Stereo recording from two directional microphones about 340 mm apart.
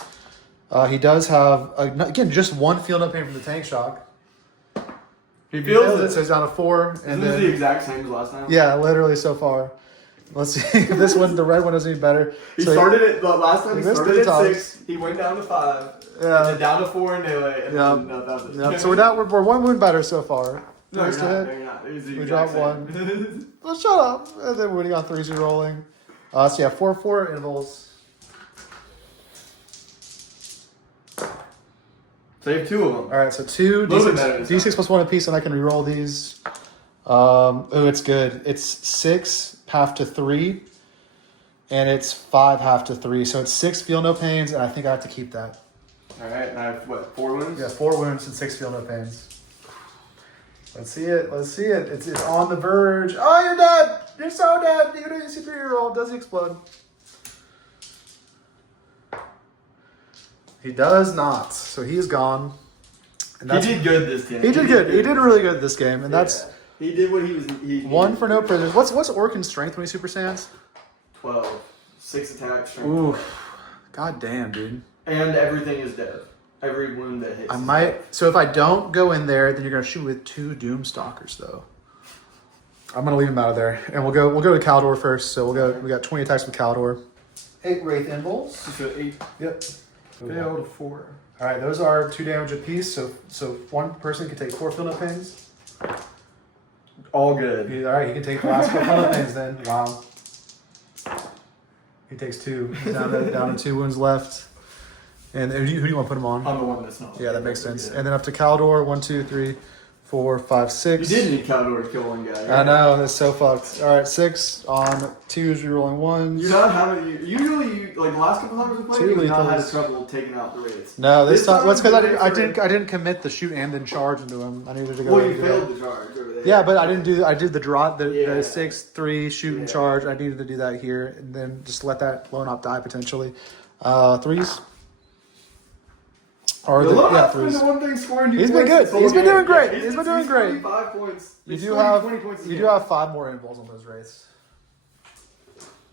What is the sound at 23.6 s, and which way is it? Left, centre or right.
Speech, centre.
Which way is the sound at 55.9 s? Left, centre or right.
Centre.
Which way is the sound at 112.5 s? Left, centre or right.
Centre.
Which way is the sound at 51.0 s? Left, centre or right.
Centre.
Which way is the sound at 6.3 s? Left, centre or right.
Centre.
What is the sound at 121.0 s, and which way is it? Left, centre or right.
A man's voice, centre.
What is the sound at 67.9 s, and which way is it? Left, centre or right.
Speech, centre.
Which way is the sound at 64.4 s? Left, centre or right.
Centre.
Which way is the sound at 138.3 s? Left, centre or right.
Centre.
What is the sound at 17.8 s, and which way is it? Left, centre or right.
Speech, centre.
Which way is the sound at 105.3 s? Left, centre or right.
Centre.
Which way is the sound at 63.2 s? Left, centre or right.
Centre.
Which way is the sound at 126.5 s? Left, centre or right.
Centre.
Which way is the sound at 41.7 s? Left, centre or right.
Centre.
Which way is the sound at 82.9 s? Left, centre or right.
Centre.